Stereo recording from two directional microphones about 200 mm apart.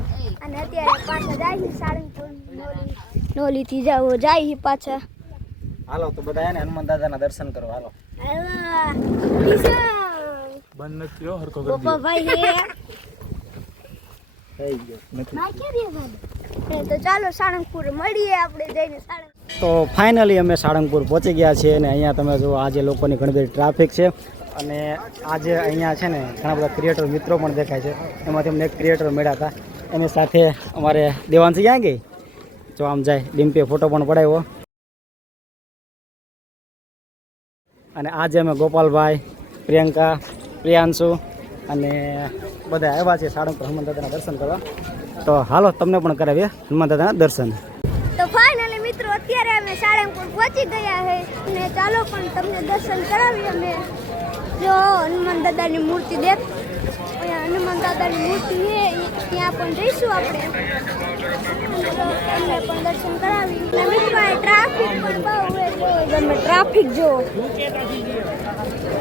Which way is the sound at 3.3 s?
Centre (ahead or behind).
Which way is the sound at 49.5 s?
Centre (ahead or behind).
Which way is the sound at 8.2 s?
60° right (ahead or behind).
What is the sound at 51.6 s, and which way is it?
Speech, 10° left (ahead or behind).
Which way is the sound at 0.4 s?
5° left (ahead or behind).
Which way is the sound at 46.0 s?
10° right (ahead or behind).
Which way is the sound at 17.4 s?
10° left (ahead or behind).